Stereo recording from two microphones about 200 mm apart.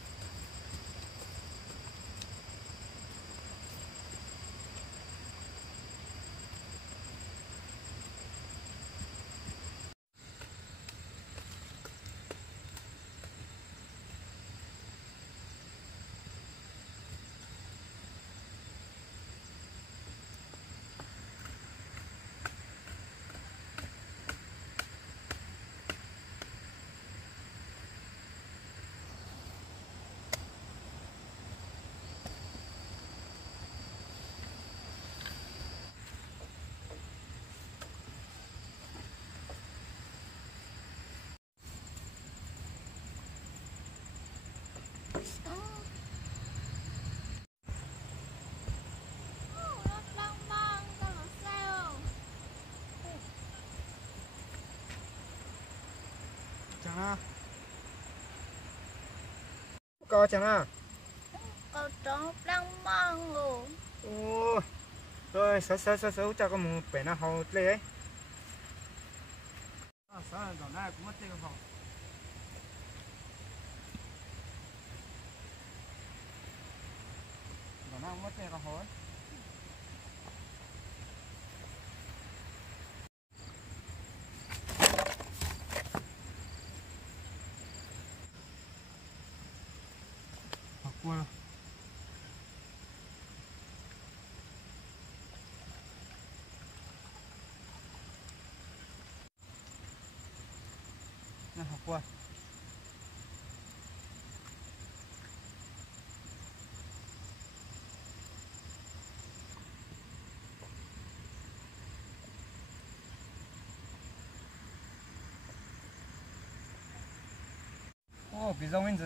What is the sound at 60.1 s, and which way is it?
Speech, 5° left (ahead or behind).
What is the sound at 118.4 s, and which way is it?
Speech, centre (ahead or behind).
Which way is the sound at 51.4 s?
20° right (ahead or behind).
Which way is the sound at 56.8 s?
20° right (ahead or behind).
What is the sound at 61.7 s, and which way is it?
Speech, 5° right (ahead or behind).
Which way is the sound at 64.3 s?
5° left (ahead or behind).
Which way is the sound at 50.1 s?
20° right (ahead or behind).